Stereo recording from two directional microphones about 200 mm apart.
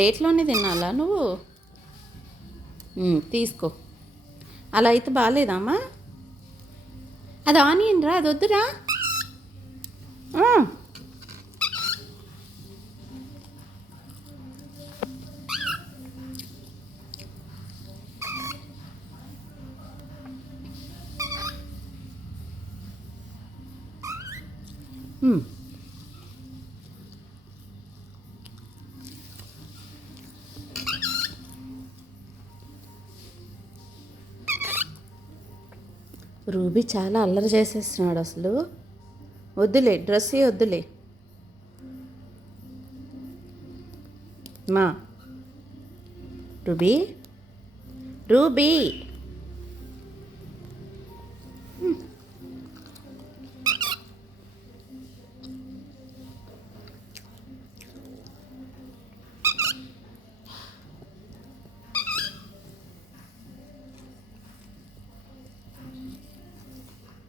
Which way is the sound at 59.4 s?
15° right (ahead or behind).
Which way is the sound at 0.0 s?
10° right (ahead or behind).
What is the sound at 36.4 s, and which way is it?
A woman's voice, 10° right (ahead or behind).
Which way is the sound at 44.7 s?
10° right (ahead or behind).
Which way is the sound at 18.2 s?
15° right (ahead or behind).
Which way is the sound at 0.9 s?
5° right (ahead or behind).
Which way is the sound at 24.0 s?
15° right (ahead or behind).